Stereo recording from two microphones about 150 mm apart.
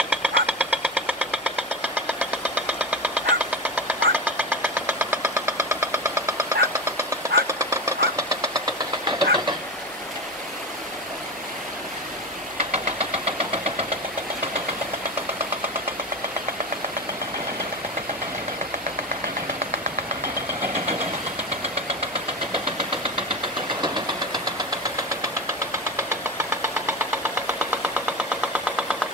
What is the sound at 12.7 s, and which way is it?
Engine knocking, 45° right (ahead or behind).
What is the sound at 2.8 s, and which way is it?
Engine knocking, 10° right (ahead or behind).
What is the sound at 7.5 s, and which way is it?
Engine knocking, 20° right (ahead or behind).